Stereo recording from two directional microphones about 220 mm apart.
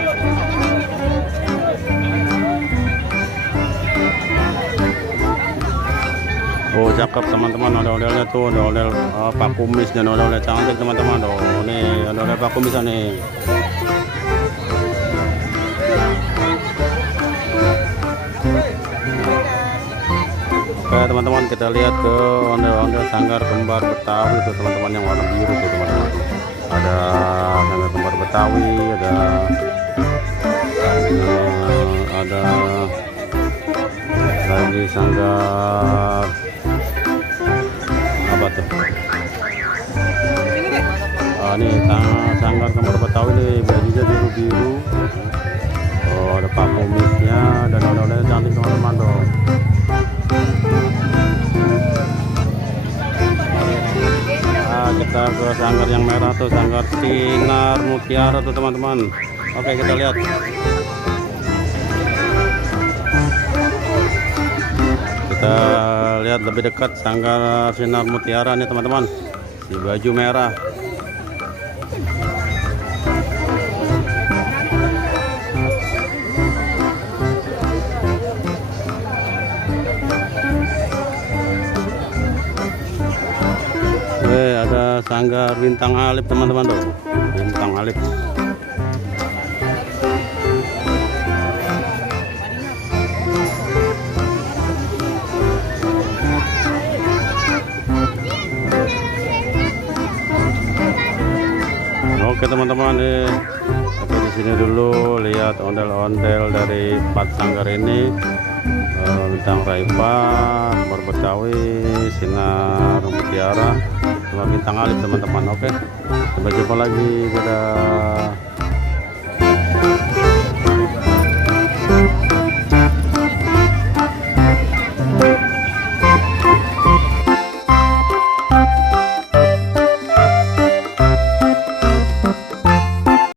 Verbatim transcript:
Oh cakep teman-teman, oleh-olehnya tuh, oleh-oleh uh, Pak Kumis dan oleh-oleh cantik teman-teman. Oh nih oleh-oleh Pak Kumis nih. Oke teman-teman, kita lihat ke ondel-ondel sanggar kembar Betawi itu teman-teman, yang warna biru tuh teman-teman. Ada sanggar kembar Betawi, ada uh, ada lagi sanggar apa tuh? Ah, nih sanggar kembar Betawi nih, bajunya biru-biru. Oh, ada Pak Kumisnya dan oleh-olehnya cantik teman-teman dong. Nah, kita ke sanggar yang merah tuh, sanggar Sinar Mutiara tuh teman-teman. Oke, kita lihat. Kita lihat lebih dekat sanggar Sinar Mutiara nih teman-teman, di baju merah. Oke, ada sanggar Bintang Alif teman-teman tuh, Bintang Alif. Oke teman-teman, nih oke, di sini dulu lihat ondel-ondel dari empat sanggar ini. uh, Bintang Raipa, Kembar Betawi, Sinar Mutiara, sama Bintang Alif teman-teman. Oke, sampai jumpa lagi, dadah.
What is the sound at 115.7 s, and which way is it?
Speech, centre (ahead or behind).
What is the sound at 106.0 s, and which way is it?
Speech, 35° right (ahead or behind).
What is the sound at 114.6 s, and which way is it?
Speech, 25° right (ahead or behind).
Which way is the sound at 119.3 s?
Centre (ahead or behind).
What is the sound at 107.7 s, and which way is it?
Speech, 30° right (ahead or behind).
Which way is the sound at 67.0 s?
35° right (ahead or behind).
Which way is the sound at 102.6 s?
35° right (ahead or behind).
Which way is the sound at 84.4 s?
40° right (ahead or behind).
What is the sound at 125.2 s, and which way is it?
Music, centre (ahead or behind).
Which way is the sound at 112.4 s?
35° right (ahead or behind).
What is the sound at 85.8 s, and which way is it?
Speech, 40° right (ahead or behind).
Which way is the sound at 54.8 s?
20° right (ahead or behind).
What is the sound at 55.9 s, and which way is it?
Speech, 30° right (ahead or behind).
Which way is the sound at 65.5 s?
35° right (ahead or behind).